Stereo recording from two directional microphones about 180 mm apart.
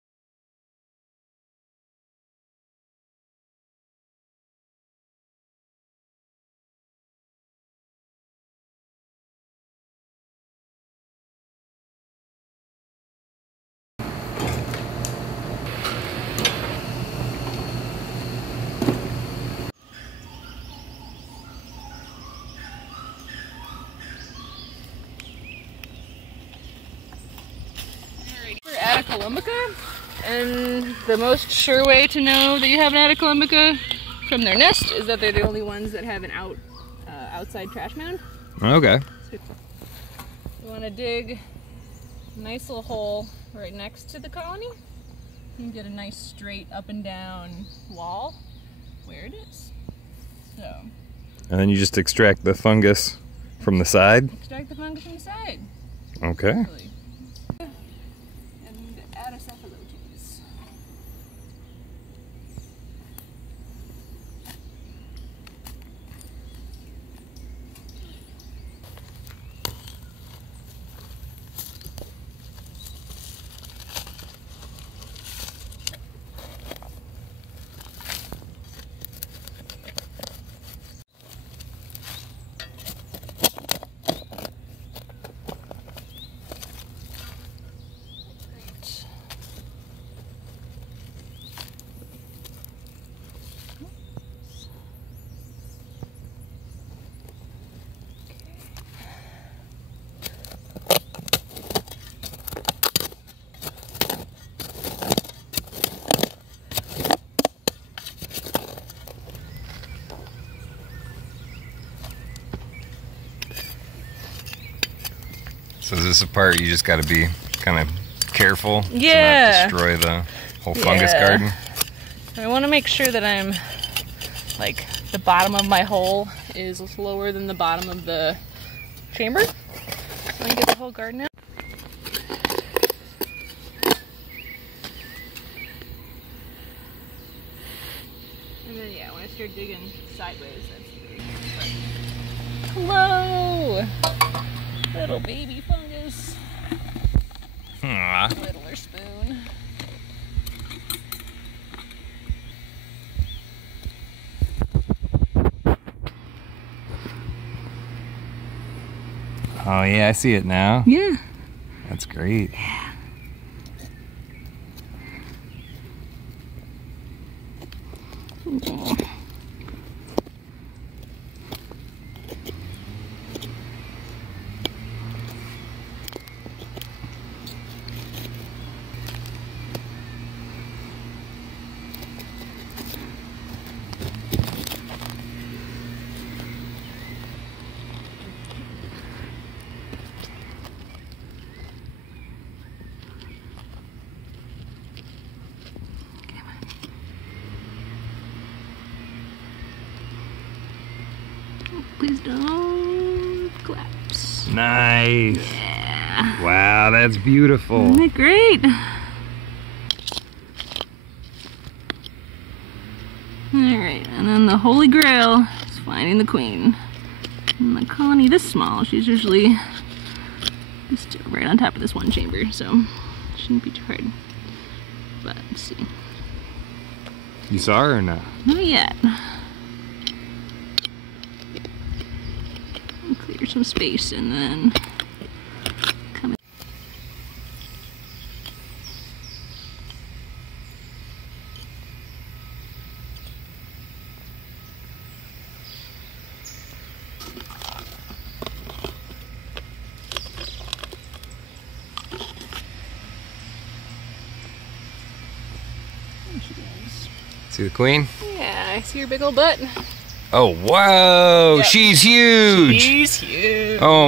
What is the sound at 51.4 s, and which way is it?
Speech, 15° left (ahead or behind).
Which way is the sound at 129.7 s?
10° left (ahead or behind).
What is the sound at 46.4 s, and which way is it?
Speech, 10° left (ahead or behind).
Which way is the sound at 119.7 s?
15° left (ahead or behind).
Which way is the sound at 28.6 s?
Centre (ahead or behind).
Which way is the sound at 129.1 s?
15° right (ahead or behind).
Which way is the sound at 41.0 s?
5° left (ahead or behind).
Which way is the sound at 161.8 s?
5° left (ahead or behind).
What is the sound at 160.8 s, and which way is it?
Speech, 15° right (ahead or behind).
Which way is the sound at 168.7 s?
10° right (ahead or behind).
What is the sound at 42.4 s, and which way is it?
Speech, 10° left (ahead or behind).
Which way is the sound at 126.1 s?
20° right (ahead or behind).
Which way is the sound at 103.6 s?
20° left (ahead or behind).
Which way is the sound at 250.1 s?
Centre (ahead or behind).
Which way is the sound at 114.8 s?
5° right (ahead or behind).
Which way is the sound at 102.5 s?
35° left (ahead or behind).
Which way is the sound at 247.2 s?
15° left (ahead or behind).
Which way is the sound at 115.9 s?
10° left (ahead or behind).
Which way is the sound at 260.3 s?
5° right (ahead or behind).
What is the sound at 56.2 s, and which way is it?
Speech, 15° left (ahead or behind).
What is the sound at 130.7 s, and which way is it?
Speech, 5° right (ahead or behind).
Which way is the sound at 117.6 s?
15° left (ahead or behind).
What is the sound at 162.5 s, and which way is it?
Whispering, 10° right (ahead or behind).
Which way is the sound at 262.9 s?
35° right (ahead or behind).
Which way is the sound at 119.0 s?
Centre (ahead or behind).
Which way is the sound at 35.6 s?
5° left (ahead or behind).